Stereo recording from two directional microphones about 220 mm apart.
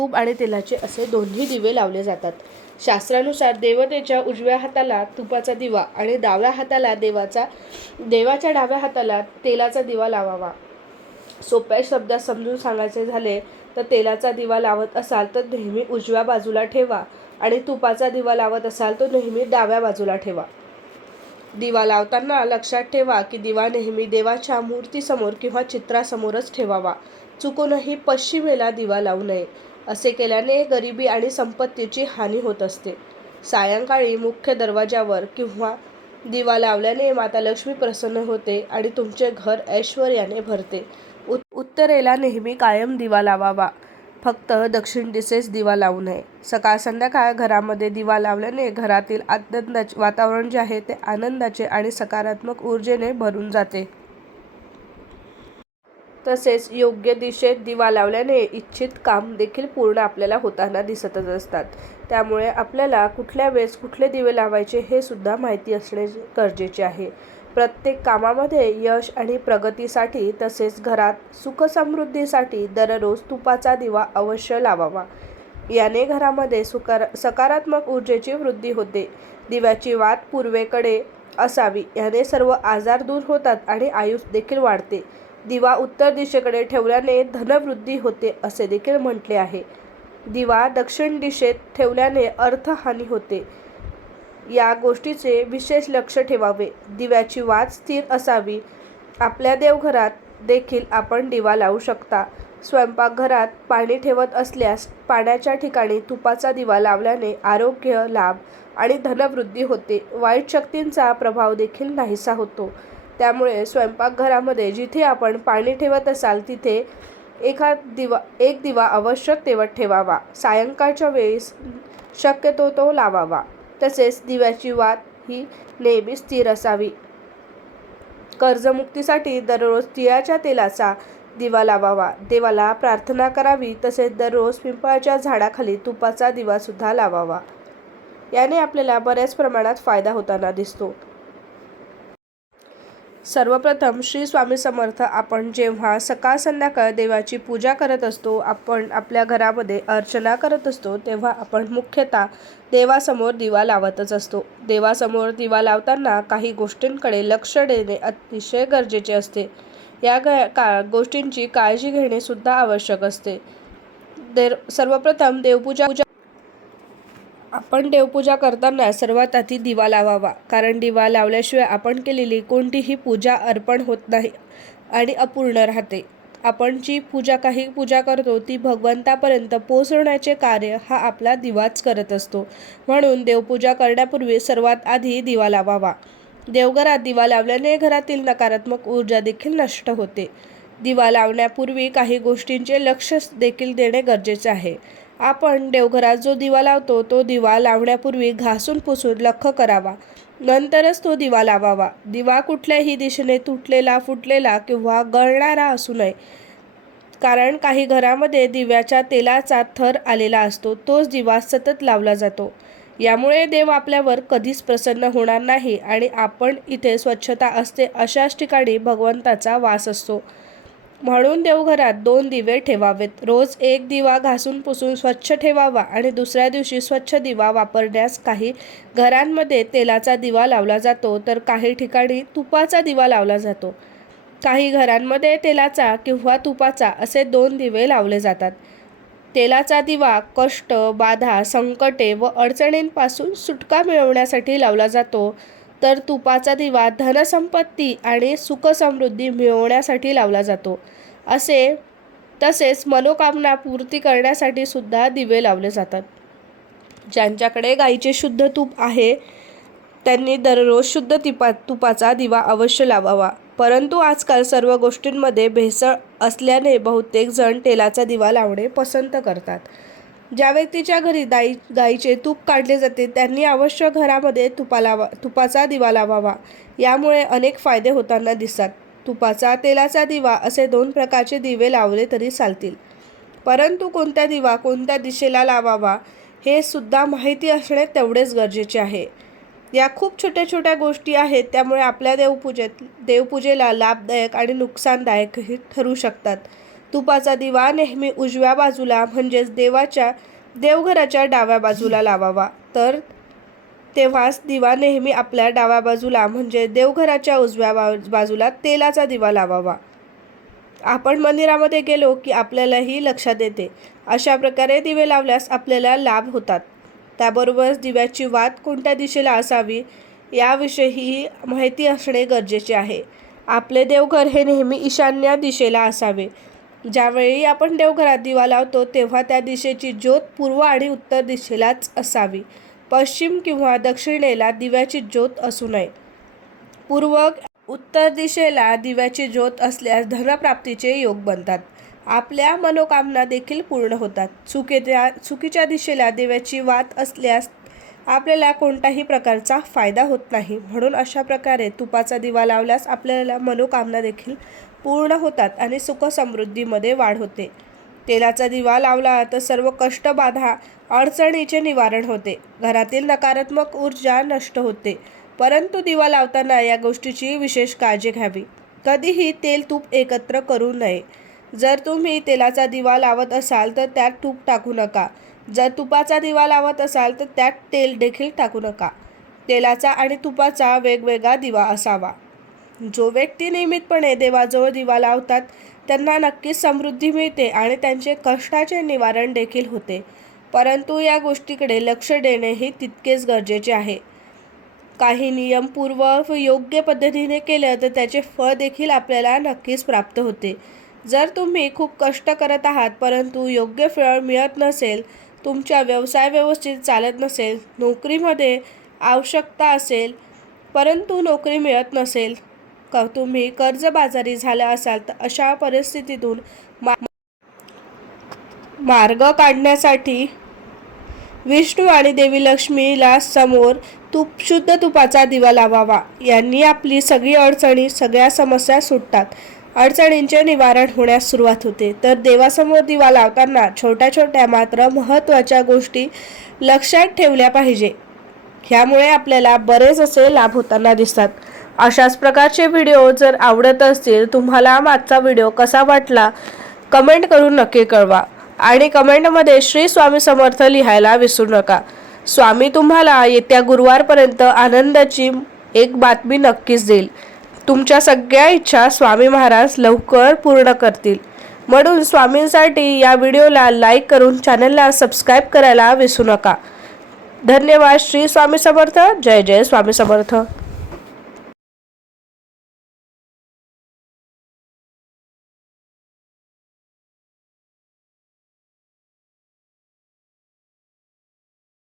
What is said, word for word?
तूप आणि तेलाचे असे दोन्ही दिवे लावले जातात. शास्त्रानुसार देवतेच्या उजव्या हाताला तुपाचा दिवा आणि डाव्या हाताला देवाचा देवाच्या डाव्या हाताला तेलाचा दिवा लावावा. सोप्या शब्दात समजून सांगायचे झाले तर तेलाचा दिवा लावत असाल तर नेहमी उजव्या बाजूला ठेवा आणि तुपाचा दिवा लावत असाल तो नेहमी डाव्या बाजूला ठेवा. दिवा लावताना लक्षात ठेवा की दिवा नेहमी देवाच्या मूर्तीसमोर किंवा चित्रासमोरच ठेवावा. चुकूनही पश्चिमेला दिवा लावू नये. असे केल्याने गरिबी आणि संपत्तीची हानी होत असते. सायंकाळी मुख्य दरवाजावर किंवा दिवा लावल्याने माता लक्ष्मी प्रसन्न होते आणि तुमचे घर ऐश्वर्याने भरते. उत्तरेला नेहमी कायम दिवा लावावा. फक्त दक्षिण दिशेस दिवा लावू नये. सकाळ संध्याकाळ घरामध्ये दिवा लावल्याने घरातील आनंदाचे वातावरण जे आहे ते आनंदाचे आणि सकारात्मक ऊर्जेने भरून जाते. तसेच योग्य दिशेत दिवा लावल्याने इच्छित काम देखील पूर्ण आपल्याला होताना दिसतच असतात. त्यामुळे आपल्याला कुठल्या वेळेस कुठले दिवे लावायचे हे सुद्धा माहिती असणे गरजेचे आहे. प्रत्येक कामामध्ये यश आणि प्रगतीसाठी तसेच घरात सुखसमृद्धीसाठी दररोज तुपाचा दिवा अवश्य लावावा. याने घरामध्ये सुकार सकारात्मक ऊर्जेची वृद्धी होते. दिव्याची वात पूर्वेकडे असावी. याने सर्व आजार दूर होतात आणि आयुष देखील वाढते. दिवा उत्तर दिशेकडे ठेवल्याने धनवृद्धी होते असे देखील म्हटले आहे. दिवा दक्षिण दिशेत ठेवल्याने अर्थहानी होते. या गोष्टीचे विशेष लक्ष ठेवावे. दिव्याची वात स्थिर असावी. आपल्या देवघरात देखील आपण दिवा लावू शकता. स्वयंपाकघरात पाणी ठेवत असल्यास पाण्याच्या ठिकाणी तुपाचा दिवा लावल्याने आरोग्य लाभ आणि धनवृद्धी होते. वाईट शक्तींचा प्रभाव देखील नाहीसा होतो. त्यामुळे स्वयंपाकघरामध्ये जिथे आपण पाणी ठेवत असाल तिथे एखाद दिवा एक दिवा अवश्य तेवत ठेवावा. सायंकाळच्या वेळेस शक्यतो तो लावावा. तसेच दिव्याची वात ही नेहमी स्थिर असावी. कर्जमुक्तीसाठी दररोज तिळाच्या तेलाचा दिवा लावावा. देवाला प्रार्थना करावी. तसेच दररोज पिंपळाच्या झाडाखाली तुपाचा दिवासुद्धा लावावा. याने आपल्याला बऱ्याच प्रमाणात फायदा होताना दिसतो. सर्वप्रथम श्री स्वामी समर्थ आपण जेव्हा सकाळ संध्याकाळ देवाची पूजा करत असतो, आपण आपल्या घरामध्ये अर्चना करत असतो, तेव्हा आपण मुख्यतः देवासमोर दिवा लावतच असतो. देवासमोर दिवा लावताना काही गोष्टींकडे लक्ष देणे अतिशय गरजेचे असते. या का गोष्टींची काळजी घेणे सुद्धा आवश्यक असते. देव सर्वप्रथम देवपूजा आपण देवपूजा करताना सर्वात आधी दिवा लावावा. कारण दिवा लावल्याशिवाय आपण केलेली कोणतीही पूजा अर्पण होत नाही आणि अपूर्ण राहते. आपण जी पूजा काही पूजा करतो ती भगवंतापर्यंत पोहोचवण्याचे कार्य हा आपला दिवाच करत असतो. म्हणून देवपूजा करण्यापूर्वी सर्वात आधी दिवा लावावा. देवघरात दिवा लावल्याने घरातील नकारात्मक ऊर्जा देखील नष्ट होते. दिवा लावण्यापूर्वी काही गोष्टींचे लक्ष देखील देणे गरजेचे आहे. आपण देवघरात जो दिवा लावतो तो दिवा लावण्यापूर्वी घासून पुसून लख्ख करावा. नंतरच तो दिवा लावावा. दिवा कुठल्याही दिशेने तुटलेला फुटलेला किंवा गळणारा असू नये. कारण काही घरामध्ये दिव्याच्या तेलाचा थर आलेला असतो. तोच दिवा सतत लावला जातो. यामुळे देव आपल्यावर कधीच प्रसन्न होणार नाही आणि आपण इथे स्वच्छता असते अशाच ठिकाणी भगवंताचा वास असतो. म्हणून देवघरात दोन दिवे ठेवावेत. रोज एक दिवा घासून पुसून स्वच्छ ठेवावा आणि दुसऱ्या दिवशी स्वच्छ दिवा वापरण्यास काही घरांमध्ये तेलाचा दिवा लावला जातो तर काही ठिकाणी तुपाचा दिवा लावला जातो. काही घरांमध्ये तेलाचा किंवा तुपाचा असे दोन दिवे लावले जातात. तेलाचा दिवा कष्ट, बाधा, संकटे व अडचणींपासून सुटका मिळवण्यासाठी लावला जातो, तर तुपाचा दिवा धनसंपत्ती आणि सुखसमृद्धी मिळवण्यासाठी लावला जातो. असे तसेच मनोकामना पूर्ती करण्यासाठी सुद्धा दिवे लावले जातात. ज्यांच्याकडे गाईचे शुद्ध तूप आहे त्यांनी दररोज शुद्ध तुपा तुपाचा दिवा अवश्य लावावा. परंतु आजकाल सर्व गोष्टींमध्ये भेसळ असल्याने बहुतेक जण तेलाचा दिवा लावणे पसंत करतात. ज्या व्यक्तीच्या घरी दाई गाईचे तूप काढले जाते त्यांनी अवश्य घरामध्ये तुपा लावा तुपाचा दिवा लावावा. यामुळे अनेक फायदे होताना दिसतात. तुपाचा तेलाचा दिवा असे दोन प्रकारचे दिवे लावले तरी चालतील. परंतु कोणता दिवा कोणत्या दिशेला लावावा हे सुद्धा माहिती असणे तेवढेच गरजेचे आहे. या खूप छोट्या छोट्या गोष्टी आहेत, त्यामुळे आपल्या देवपूजेत देवपूजेला लाभदायक आणि नुकसानदायकही ठरू शकतात. तुपाचा दिवा नेहमी उजव्या बाजूला म्हणजेच देवाच्या देवघराच्या डाव्या बाजूला लावावा. तर तेव्हाच दिवा नेहमी आपल्या डाव्या बाजूला म्हणजे देवघराच्या उजव्या बाजूला तेलाचा दिवा लावावा. आपण मंदिरामध्ये गेलो की आपल्यालाही लक्षात येते. अशा प्रकारे दिवे लावल्यास आपल्याला लाभ होतात. त्याबरोबरच दिव्याची वात कोणत्या दिशेला असावी याविषयीही माहिती असणे गरजेचे आहे. आपले देवघर हे नेहमी ईशान्य दिशेला असावे. ज्यावेळी आपण देवघरात दिवा लावतो तेव्हा त्या दिशेची ज्योत पूर्व आणि उत्तर दिशेलाच असावी. पश्चिम किंवा दक्षिणेला दिव्याची ज्योत असू नये. पूर्व उत्तर दिशेला दिव्याची ज्योत असल्यास धनप्राप्तीचे योग बनतात. आपल्या मनोकामना देखील पूर्ण होतात. चुकीच्या चुकीच्या दिशेला दिव्याची वात असल्यास आपल्याला कोणताही प्रकारचा फायदा होत नाही. म्हणून अशा प्रकारे तुपाचा दिवा लावल्यास आपल्याला मनोकामना देखील पूर्ण होतात आणि सुख समृद्धीमध्ये वाढ होते. तेलाचा दिवा लावला तर सर्व कष्ट बाधा अडचणीचे निवारण होते. घरातील नकारात्मक ऊर्जा नष्ट होते. परंतु दिवा लावताना या गोष्टीची विशेष काळजी घ्यावी. कधीही तेल तूप एकत्र करू नये. जर तुम्ही तेलाचा दिवा लावत असाल तर त्यात तूप टाकू नका. जर तुपाचा दिवा लावत असाल तर त्यात तेल देखील टाकू नका. तेलाचा आणि तुपाचा वेगवेगळा दिवा असावा. जो व्यक्ती नियमितपणे देवाजवळ दिवा लावतात त्यांना नक्कीच समृद्धी मिळते आणि त्यांचे कष्टाचे निवारण देखील होते. परंतु या गोष्टीकडे लक्ष देणेही तितकेच गरजेचे आहे. काही नियमपूर्व व योग्य पद्धतीने केलं तर त्याचे फळ देखील आपल्याला नक्कीच प्राप्त होते. जर तुम्ही खूप कष्ट करत आहात परंतु योग्य फळ मिळत नसेल, तुमचा व्यवसाय व्यवस्थित चालत नसेल, नोकरीमध्ये आवश्यकता असेल परंतु नोकरी मिळत नसेल, का तुम्ही कर्जबाजारी झाला असाल तर अशा परिस्थितीतून मा मार्ग काढण्यासाठी विष्णू आणि देवी लक्ष्मीला समोर तूप शुद्ध तुपाचा दिवा लावावा. यांनी आपली सगळी अडचणी सगळ्या समस्या सुटतात. अडचणींचे निवारण होण्यास सुरुवात होते. तर देवासमोर दिवा लावताना छोट्या छोट्या मात्र महत्त्वाच्या गोष्टी लक्षात ठेवल्या पाहिजे. ह्यामुळे आपल्याला बरेच असे लाभ होताना दिसतात. अशाच प्रकारचे व्हिडिओ जर आवडत असतील, तुम्हाला मागचा व्हिडिओ कसा वाटला कमेंट करून नक्की कळवा आणि कमेंटमध्ये श्री स्वामी समर्थ लिहायला विसरू नका. स्वामी तुम्हाला येत्या गुरुवारपर्यंत आनंदाची एक बातमी नक्कीच देईल. तुमच्या सगळ्या इच्छा स्वामी महाराज लवकर पूर्ण करतील. म्हणून स्वामींसाठी या व्हिडिओला लाईक करून चॅनलला सबस्क्राईब करायला विसरू नका. धन्यवाद. श्री स्वामी समर्थ. जय जय स्वामी समर्थ.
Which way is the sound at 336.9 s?
35° right (ahead or behind).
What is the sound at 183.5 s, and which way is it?
A woman's voice, 30° right (ahead or behind).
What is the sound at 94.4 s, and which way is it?
A woman's voice, 15° right (ahead or behind).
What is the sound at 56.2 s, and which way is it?
A woman's voice, 10° right (ahead or behind).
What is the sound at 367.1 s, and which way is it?
A woman's voice, 35° right (ahead or behind).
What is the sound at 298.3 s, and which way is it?
A woman's voice, 30° right (ahead or behind).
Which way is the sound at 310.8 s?
30° right (ahead or behind).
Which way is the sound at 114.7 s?
10° right (ahead or behind).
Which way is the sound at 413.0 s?
35° right (ahead or behind).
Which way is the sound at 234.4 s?
35° right (ahead or behind).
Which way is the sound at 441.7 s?
Centre (ahead or behind).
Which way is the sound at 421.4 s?
40° right (ahead or behind).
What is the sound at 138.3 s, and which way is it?
A woman's voice, 15° right (ahead or behind).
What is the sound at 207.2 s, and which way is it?
A woman's voice, 30° right (ahead or behind).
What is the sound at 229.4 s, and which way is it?
A woman's voice, 30° right (ahead or behind).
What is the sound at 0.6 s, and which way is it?
A woman's voice, 25° right (ahead or behind).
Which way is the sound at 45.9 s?
15° right (ahead or behind).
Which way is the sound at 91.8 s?
10° right (ahead or behind).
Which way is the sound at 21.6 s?
20° right (ahead or behind).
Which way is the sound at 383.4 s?
35° right (ahead or behind).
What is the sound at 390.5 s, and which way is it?
Speech, 35° right (ahead or behind).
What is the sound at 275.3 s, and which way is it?
A woman's voice, 30° right (ahead or behind).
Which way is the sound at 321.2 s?
30° right (ahead or behind).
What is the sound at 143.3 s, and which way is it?
A woman's voice, 20° right (ahead or behind).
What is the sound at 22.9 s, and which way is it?
A woman's voice, 20° right (ahead or behind).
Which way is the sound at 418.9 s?
35° right (ahead or behind).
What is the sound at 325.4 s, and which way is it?
A woman's voice, 30° right (ahead or behind).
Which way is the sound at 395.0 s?
35° right (ahead or behind).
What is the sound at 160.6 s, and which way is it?
Speech, 20° right (ahead or behind).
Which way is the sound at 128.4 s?
10° right (ahead or behind).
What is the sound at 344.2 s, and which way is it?
A woman's voice, 35° right (ahead or behind).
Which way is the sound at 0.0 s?
Centre (ahead or behind).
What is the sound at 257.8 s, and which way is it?
A woman's voice, 30° right (ahead or behind).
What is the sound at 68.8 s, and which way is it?
A woman's voice, 10° right (ahead or behind).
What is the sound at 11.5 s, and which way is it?
A woman's voice, 25° right (ahead or behind).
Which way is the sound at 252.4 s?
30° right (ahead or behind).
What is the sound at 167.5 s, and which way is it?
A woman's voice, 30° right (ahead or behind).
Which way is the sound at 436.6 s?
40° right (ahead or behind).